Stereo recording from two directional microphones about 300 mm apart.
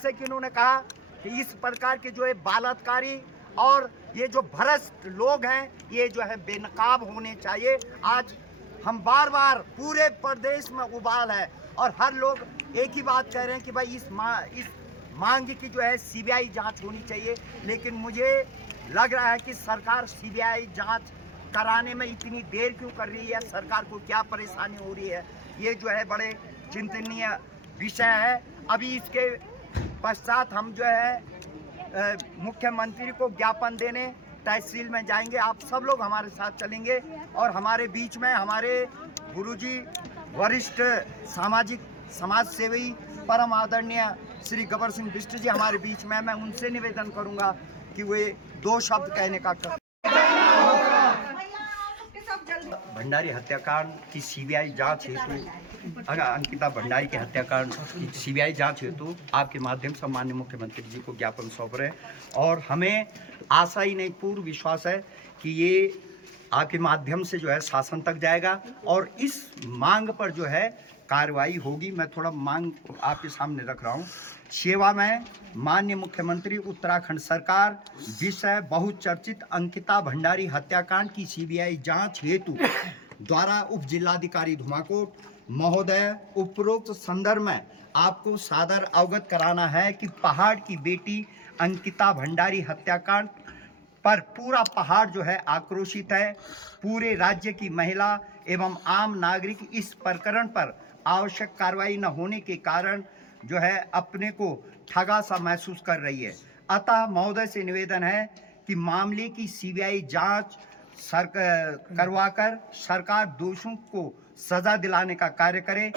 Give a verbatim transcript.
जैसे कि उन्होंने कहा कि इस प्रकार के जो है बलात्कारी और ये जो भ्रष्ट लोग हैं ये जो है बेनकाब होने चाहिए। आज हम बार बार पूरे प्रदेश में उबाल है और हर लोग एक ही बात कह रहे हैं कि भाई इस मा, इस मांग की जो है सीबीआई जांच होनी चाहिए, लेकिन मुझे लग रहा है कि सरकार सीबीआई जांच कराने में इतनी देर क्यों कर रही है, सरकार को क्या परेशानी हो रही है, ये जो है बड़े चिंतनीय विषय है। अभी इसके पश्चात हम जो है मुख्यमंत्री को ज्ञापन देने तहसील में जाएंगे। आप सब लोग हमारे साथ चलेंगे और हमारे बीच में हमारे गुरुजी वरिष्ठ सामाजिक समाज सेवी परम आदरणीय श्री गबर सिंह बिष्ट जी हमारे बीच में, मैं उनसे निवेदन करूंगा कि वे दो शब्द कहने का कर। भंडारी हत्याकांड की सीबीआई जांच हेतु, अंकिता भंडारी के हत्याकांड की सीबीआई जांच हेतु आपके माध्यम से माननीय मुख्यमंत्री जी को ज्ञापन सौंप रहे हैं और हमें आशा ही नहीं पूर्ण विश्वास है कि ये आपके माध्यम से जो है शासन तक जाएगा और इस मांग पर जो है कार्रवाई होगी। मैं थोड़ा मांग आपके सामने रख रहा हूँ। सेवा में माननीय मुख्यमंत्री उत्तराखंड सरकार विषय बहुचर्चित अंकिता भंडारी हत्याकांड की सीबीआई जांच हेतु द्वारा उप जिलाधिकारी धुमाकोट महोदय उपरोक्त संदर्भ में आपको सादर अवगत कराना है कि पहाड़ की बेटी अंकिता भंडारी हत्याकांड पर पूरा पहाड़ जो है आक्रोशित है। पूरे राज्य की महिला एवं आम नागरिक इस प्रकरण पर आवश्यक कार्रवाई न होने के कारण जो है अपने को ठगा सा महसूस कर रही है। अतः महोदय से निवेदन है कि मामले की सीबीआई जांच सर करवाकर सरकार दोषियों को सजा दिलाने का कार्य करे।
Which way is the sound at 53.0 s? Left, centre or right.
Centre.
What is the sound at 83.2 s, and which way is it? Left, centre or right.
Speech, left.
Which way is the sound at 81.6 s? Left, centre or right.
Left.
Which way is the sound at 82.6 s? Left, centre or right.
Centre.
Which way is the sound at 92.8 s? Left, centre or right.
Centre.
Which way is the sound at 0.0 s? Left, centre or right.
Centre.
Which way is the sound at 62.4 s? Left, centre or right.
Centre.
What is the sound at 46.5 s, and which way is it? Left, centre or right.
Speech, centre.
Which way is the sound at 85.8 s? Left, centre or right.
Centre.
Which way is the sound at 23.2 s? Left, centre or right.
Centre.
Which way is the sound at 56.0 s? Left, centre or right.
Centre.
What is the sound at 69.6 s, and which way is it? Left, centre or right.
Speech, centre.